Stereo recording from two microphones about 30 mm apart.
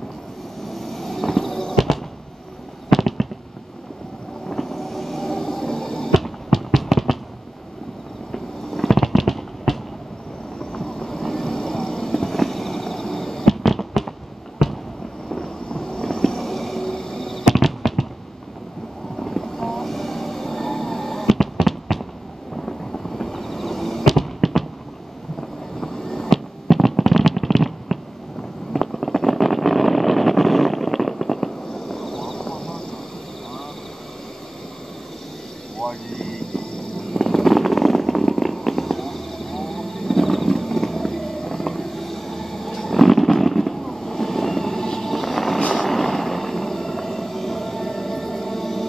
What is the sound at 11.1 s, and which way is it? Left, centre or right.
Vehicle, centre.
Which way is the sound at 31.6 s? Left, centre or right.
Centre.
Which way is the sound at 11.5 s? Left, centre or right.
Left.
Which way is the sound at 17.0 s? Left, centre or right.
Centre.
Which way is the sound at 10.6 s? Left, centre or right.
Left.